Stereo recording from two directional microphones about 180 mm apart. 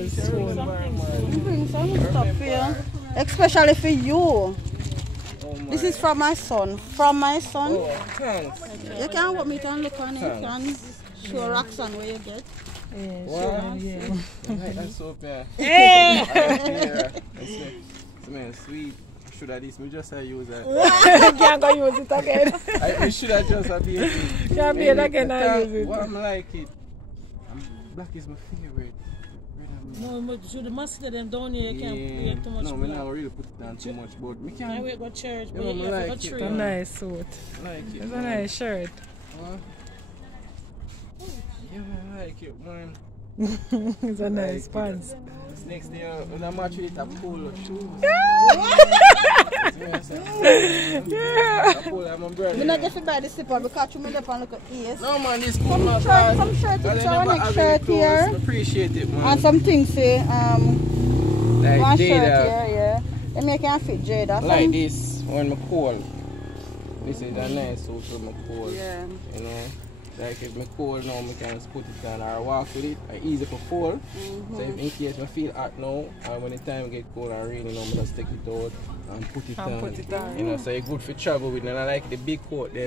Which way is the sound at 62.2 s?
65° left (ahead or behind).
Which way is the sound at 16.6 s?
30° right (ahead or behind).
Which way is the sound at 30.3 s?
30° right (ahead or behind).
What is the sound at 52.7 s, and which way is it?
Speech, 20° right (ahead or behind).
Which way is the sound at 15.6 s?
Centre (ahead or behind).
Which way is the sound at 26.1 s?
20° left (ahead or behind).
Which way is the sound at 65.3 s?
45° left (ahead or behind).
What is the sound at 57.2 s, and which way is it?
Speech, 15° left (ahead or behind).